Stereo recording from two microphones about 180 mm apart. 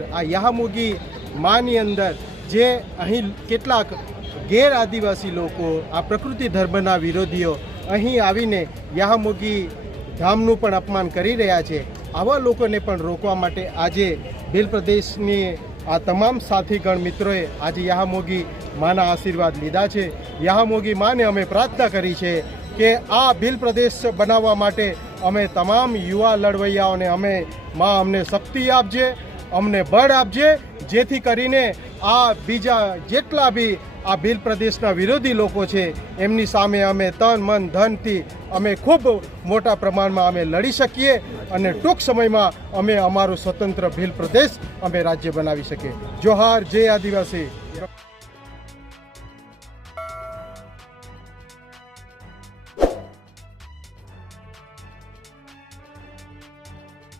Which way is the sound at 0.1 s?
15° right (ahead or behind).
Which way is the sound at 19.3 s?
15° right (ahead or behind).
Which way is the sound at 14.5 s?
20° right (ahead or behind).